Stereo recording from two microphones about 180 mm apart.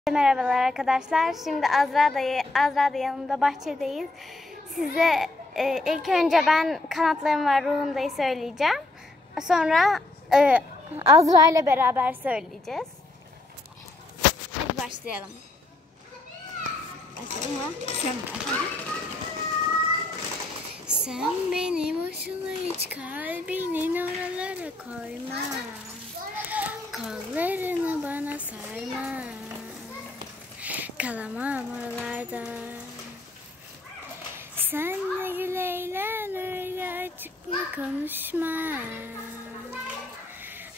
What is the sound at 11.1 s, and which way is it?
A woman's voice, 20° right (ahead or behind).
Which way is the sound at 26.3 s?
10° right (ahead or behind).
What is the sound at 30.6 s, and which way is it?
Speech, 10° right (ahead or behind).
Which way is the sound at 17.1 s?
40° right (ahead or behind).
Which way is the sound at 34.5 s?
10° right (ahead or behind).